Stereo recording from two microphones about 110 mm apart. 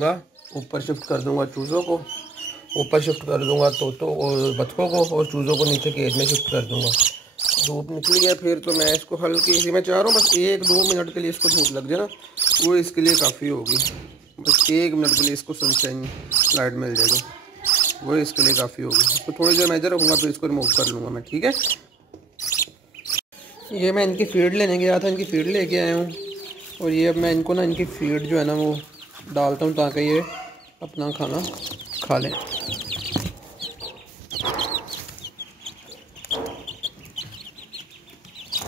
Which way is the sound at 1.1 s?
20° left (ahead or behind).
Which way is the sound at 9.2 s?
10° left (ahead or behind).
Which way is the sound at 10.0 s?
Centre (ahead or behind).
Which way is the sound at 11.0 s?
10° left (ahead or behind).